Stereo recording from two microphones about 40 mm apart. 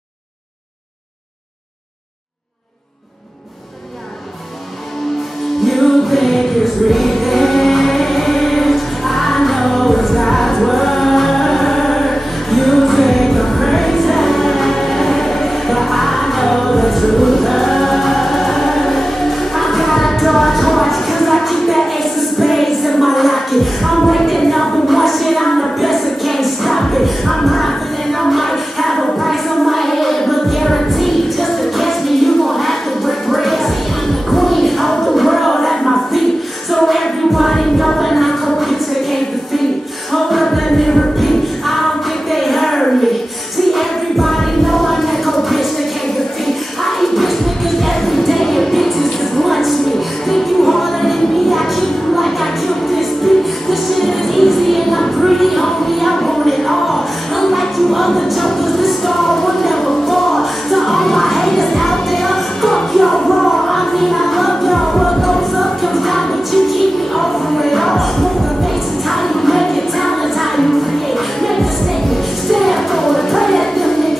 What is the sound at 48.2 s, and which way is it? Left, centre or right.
Music, centre.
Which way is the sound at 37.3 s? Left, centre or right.
Centre.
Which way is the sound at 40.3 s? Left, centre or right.
Centre.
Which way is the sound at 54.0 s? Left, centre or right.
Centre.